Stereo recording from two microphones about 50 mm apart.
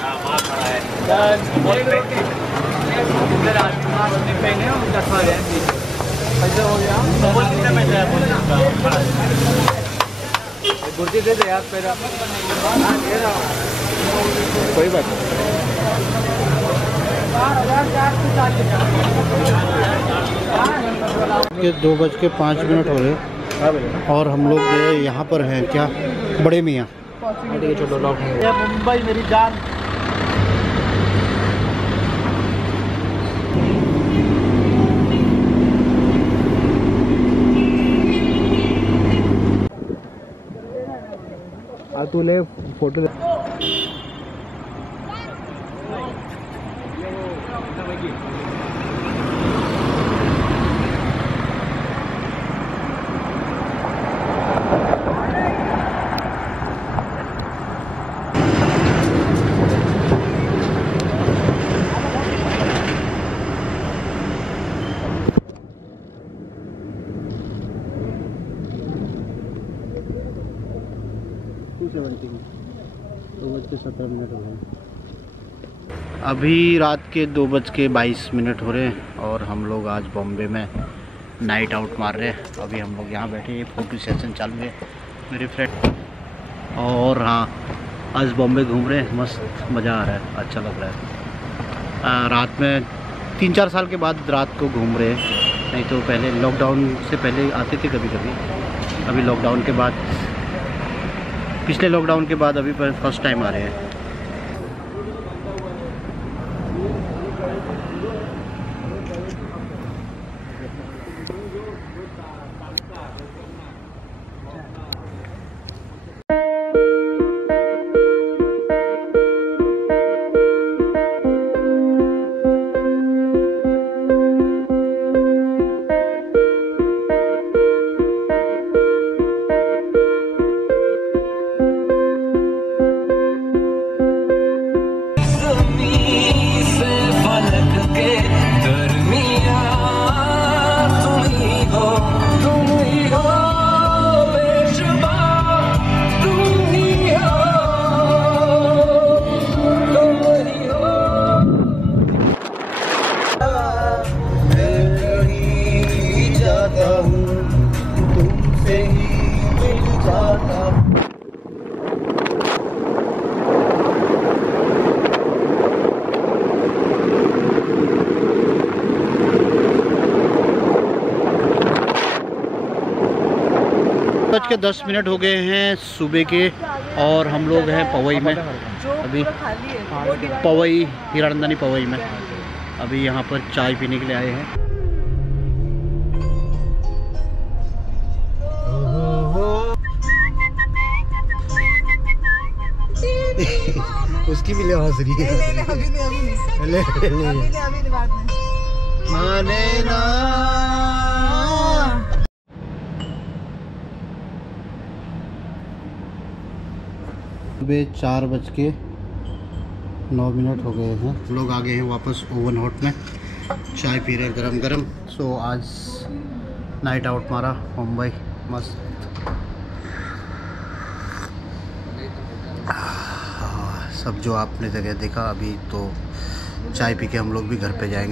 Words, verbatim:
गुर्जी दे दे यार पैरा कोई बात नहीं दो बज के पाँच मिनट हो रहे और हम लोग यहाँ पर हैं क्या बड़े मियाँ मुंबई मेरी जान। तू ले फोटो दो बज के सत्रह मिनट हो गए। अभी रात के दो बज के बाईस मिनट हो रहे हैं और हम लोग आज बॉम्बे में नाइट आउट मार रहे हैं। अभी हम लोग यहाँ बैठे हैं, फोटो सेशन चालू है मेरे फ्रेंड। और हाँ, आज बॉम्बे घूम रहे हैं, मस्त मज़ा आ रहा है, अच्छा लग रहा है। आ, रात में तीन चार साल के बाद रात को घूम रहे हैं, नहीं तो पहले लॉकडाउन से पहले आते थे कभी कभी। अभी लॉकडाउन के बाद पिछले लॉकडाउन के बाद अभी पर फर्स्ट टाइम आ रहे हैं। बज के दस मिनट हो गए हैं सुबह के और हम लोग हैं पवई में। अभी पवई हीरानंदानी पवई में अभी यहाँ पर चाय पीने के लिए आए हैं। उसकी भी ले हंस रही है। माने ना सुबह चार बज के नौ मिनट हो गए हैं, लोग आ गए हैं वापस ओवन हॉट में, चाय पी रहे गरम गरम। सो आज नाइट आउट मारा मुंबई, मस्त। सब जो आपने जगह देखा, अभी तो चाय पी के हम लोग भी घर पे जाएंगे।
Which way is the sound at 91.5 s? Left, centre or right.
Centre.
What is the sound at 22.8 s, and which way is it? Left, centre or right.
Speech, centre.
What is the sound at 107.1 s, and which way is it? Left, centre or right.
Vehicle, centre.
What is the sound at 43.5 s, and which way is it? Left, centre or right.
Vehicle, right.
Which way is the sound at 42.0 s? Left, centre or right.
Left.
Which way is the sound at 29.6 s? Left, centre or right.
Centre.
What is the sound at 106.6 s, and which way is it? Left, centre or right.
Vehicle, centre.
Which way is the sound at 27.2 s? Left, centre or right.
Centre.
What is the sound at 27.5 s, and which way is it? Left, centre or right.
Speech, centre.